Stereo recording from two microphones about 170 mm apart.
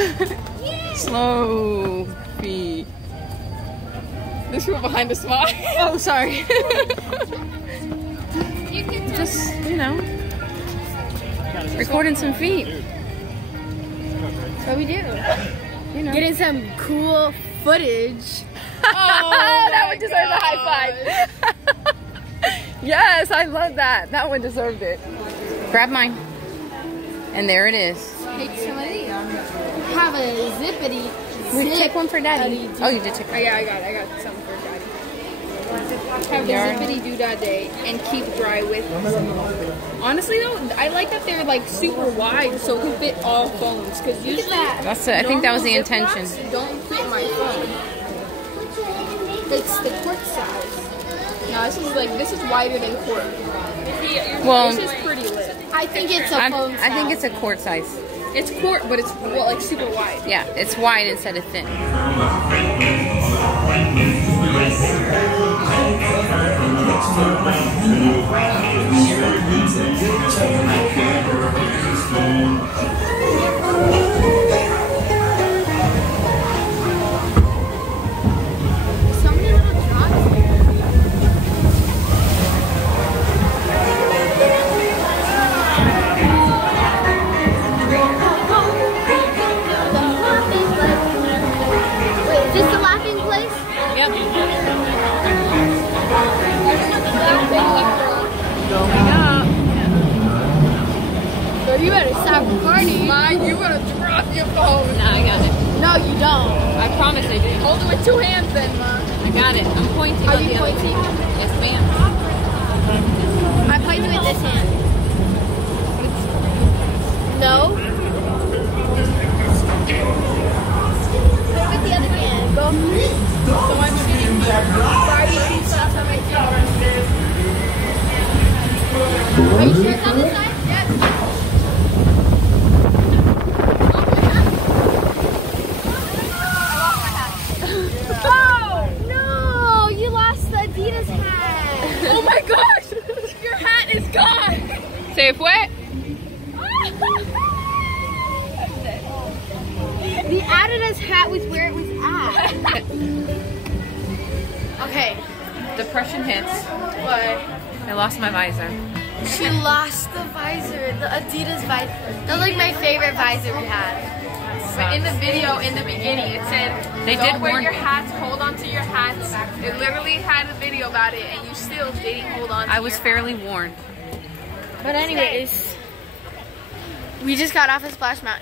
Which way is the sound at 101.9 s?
30° right (ahead or behind).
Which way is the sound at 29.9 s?
25° left (ahead or behind).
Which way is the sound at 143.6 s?
90° right.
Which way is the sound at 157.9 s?
5° left (ahead or behind).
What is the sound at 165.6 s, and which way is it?
A woman's voice, 10° right (ahead or behind).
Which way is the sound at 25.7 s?
15° left (ahead or behind).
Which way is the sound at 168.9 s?
10° right (ahead or behind).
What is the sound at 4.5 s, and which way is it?
Speech, 30° left (ahead or behind).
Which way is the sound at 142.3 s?
70° right (ahead or behind).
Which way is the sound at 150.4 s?
75° right (ahead or behind).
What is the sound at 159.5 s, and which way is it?
A woman's voice, 25° right (ahead or behind).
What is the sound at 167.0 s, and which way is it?
A woman's voice, 5° left (ahead or behind).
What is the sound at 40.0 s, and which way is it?
A woman's voice, 45° left (ahead or behind).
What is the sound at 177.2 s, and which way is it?
A woman's voice, 5° right (ahead or behind).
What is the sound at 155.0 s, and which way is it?
Chatter, 20° right (ahead or behind).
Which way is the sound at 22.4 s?
Centre (ahead or behind).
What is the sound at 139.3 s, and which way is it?
Vehicle, 20° right (ahead or behind).